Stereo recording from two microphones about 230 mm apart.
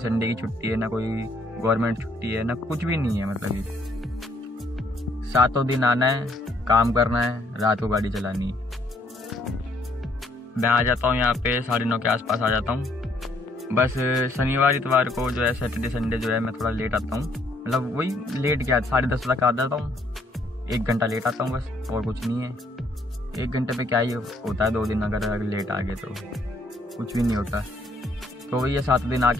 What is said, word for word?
Sunday की छुट्टी है, ना कोई गवर्नमेंट छुट्टी है, ना कुछ भी नहीं है। मतलब ये सातों दिन आना है, काम करना है, रात को गाड़ी चलानी है। मैं आ जाता हूँ यहाँ पे साढ़े नौ के आसपास आ जाता हूँ। बस शनिवार इतवार को जो है, सैटरडे संडे जो है मैं थोड़ा लेट आता हूँ। मतलब वही लेट क्या, साढ़े दस तक आ जाता हूँ, एक घंटा लेट आता हूँ बस, और कुछ नहीं है। एक घंटे पे क्या ही होता है, दो दिन अगर लेट आ गए तो कुछ भी नहीं होता। तो वही ये सात दिन आके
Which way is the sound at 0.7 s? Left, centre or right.
Centre.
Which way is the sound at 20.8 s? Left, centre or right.
Centre.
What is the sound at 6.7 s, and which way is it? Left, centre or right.
Speech, centre.